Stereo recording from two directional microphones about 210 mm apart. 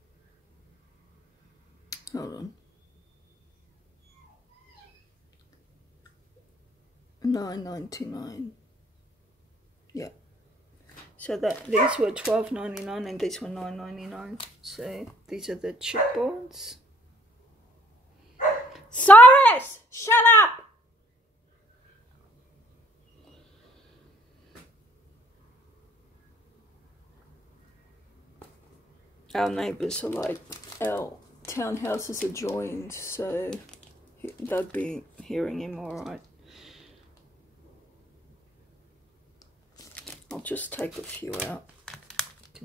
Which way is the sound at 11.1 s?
5° left (ahead or behind).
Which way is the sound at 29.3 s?
Centre (ahead or behind).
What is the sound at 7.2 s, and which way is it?
Speech, 15° left (ahead or behind).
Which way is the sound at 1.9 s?
15° left (ahead or behind).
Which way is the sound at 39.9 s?
5° left (ahead or behind).